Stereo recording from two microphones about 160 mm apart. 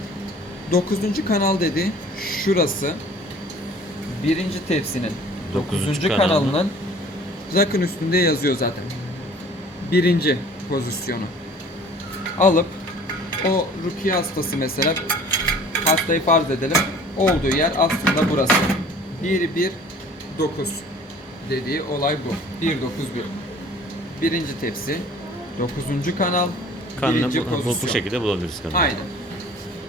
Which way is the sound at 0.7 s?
70° left (ahead or behind).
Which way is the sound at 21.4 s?
75° left (ahead or behind).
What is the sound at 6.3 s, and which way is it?
Speech, 40° left (ahead or behind).